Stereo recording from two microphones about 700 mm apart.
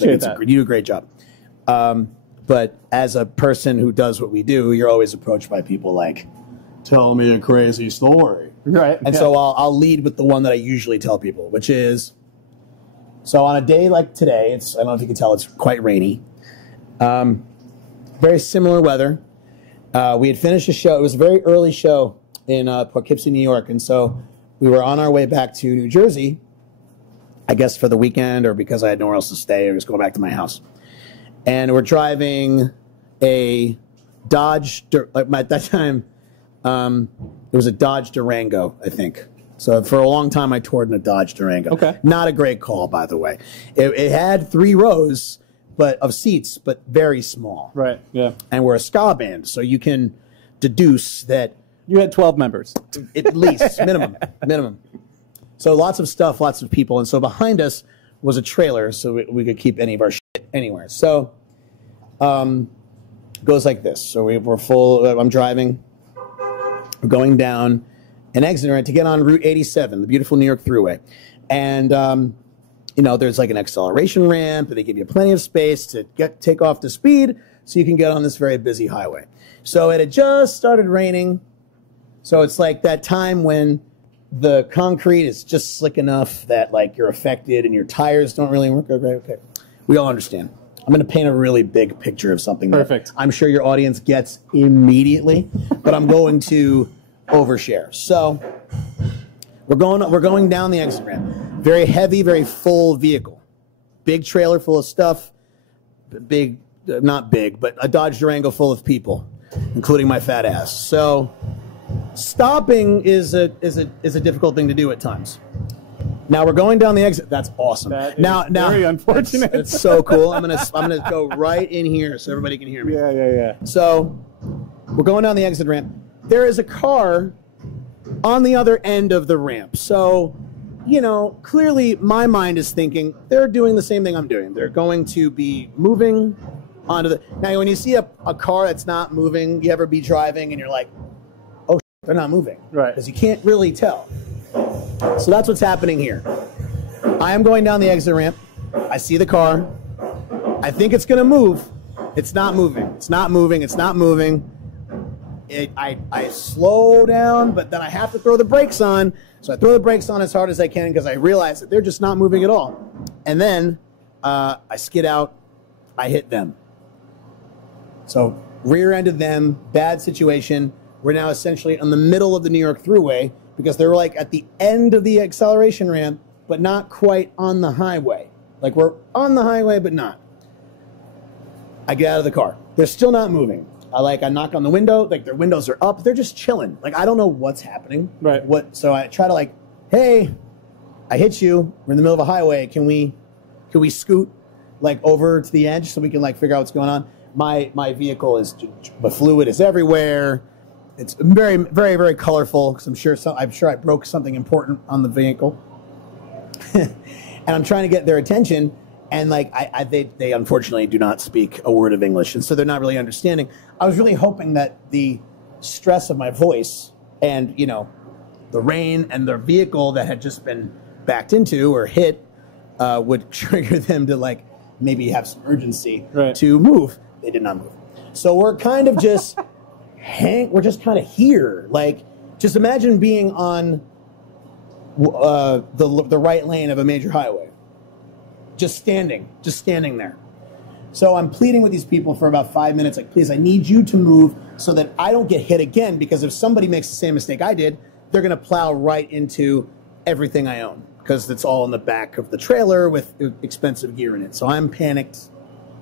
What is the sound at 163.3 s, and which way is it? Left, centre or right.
A man's voice, left.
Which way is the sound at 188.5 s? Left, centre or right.
Left.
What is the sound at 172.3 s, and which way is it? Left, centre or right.
Speech, left.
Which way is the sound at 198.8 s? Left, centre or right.
Left.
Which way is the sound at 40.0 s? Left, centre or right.
Left.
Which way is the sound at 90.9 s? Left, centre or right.
Left.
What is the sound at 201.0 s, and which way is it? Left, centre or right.
Speech, left.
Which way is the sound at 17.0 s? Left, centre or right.
Left.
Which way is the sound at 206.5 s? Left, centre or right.
Left.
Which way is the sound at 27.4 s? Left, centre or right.
Left.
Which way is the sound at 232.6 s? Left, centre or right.
Left.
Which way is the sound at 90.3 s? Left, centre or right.
Left.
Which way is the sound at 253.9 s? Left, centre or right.
Left.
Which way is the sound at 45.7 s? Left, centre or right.
Left.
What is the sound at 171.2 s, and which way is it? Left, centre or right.
Speech, left.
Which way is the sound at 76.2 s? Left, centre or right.
Left.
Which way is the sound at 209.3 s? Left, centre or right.
Left.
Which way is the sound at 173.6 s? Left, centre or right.
Left.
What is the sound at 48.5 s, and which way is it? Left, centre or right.
Speech, left.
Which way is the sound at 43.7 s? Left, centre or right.
Left.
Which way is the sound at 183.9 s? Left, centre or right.
Left.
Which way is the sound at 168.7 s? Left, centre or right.
Left.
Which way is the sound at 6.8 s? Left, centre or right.
Left.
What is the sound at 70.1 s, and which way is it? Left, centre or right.
Speech, left.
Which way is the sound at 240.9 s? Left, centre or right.
Left.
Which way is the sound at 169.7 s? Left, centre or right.
Left.